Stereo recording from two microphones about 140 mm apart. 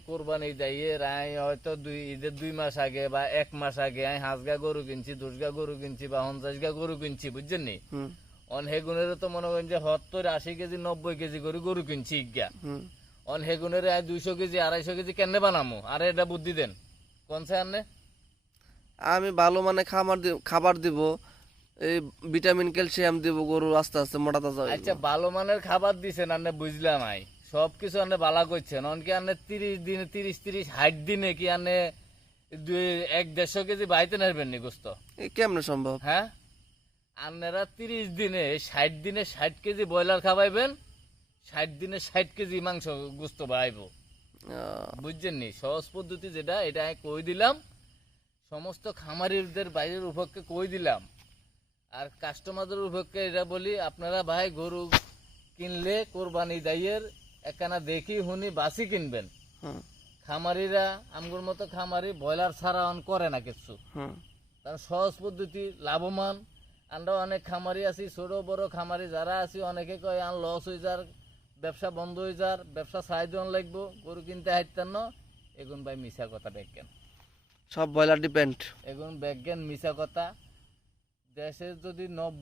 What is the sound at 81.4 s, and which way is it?
A man's voice, 15° right (ahead or behind).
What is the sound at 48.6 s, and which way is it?
A man's voice, 15° left (ahead or behind).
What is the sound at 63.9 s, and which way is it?
A man's voice, centre (ahead or behind).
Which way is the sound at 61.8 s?
35° right (ahead or behind).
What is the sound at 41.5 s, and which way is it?
Speech, 25° left (ahead or behind).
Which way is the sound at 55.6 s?
15° right (ahead or behind).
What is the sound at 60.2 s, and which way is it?
Speech, 25° right (ahead or behind).